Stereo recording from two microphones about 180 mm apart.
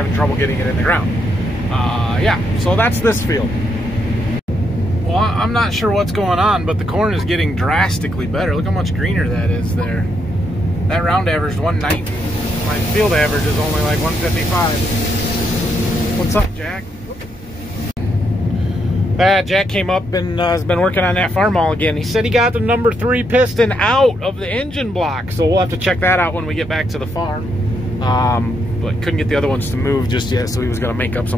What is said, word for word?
having trouble getting it in the ground. Uh, yeah, so that's this field. Well, I'm not sure what's going on, but the corn is getting drastically better. Look how much greener that is there. That round average is one ninety. My field average is only like one fifty-five. What's up, Jack? Uh, Jack came up and uh, has been working on that Farmall again. He said he got the number three piston out of the engine block, so we'll have to check that out when we get back to the farm. Um, but couldn't get the other ones to move just yet, so he was going to make up some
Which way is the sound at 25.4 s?
20° right (ahead or behind).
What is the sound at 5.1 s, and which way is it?
Speech, centre (ahead or behind).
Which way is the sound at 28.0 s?
20° left (ahead or behind).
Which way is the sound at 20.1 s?
25° left (ahead or behind).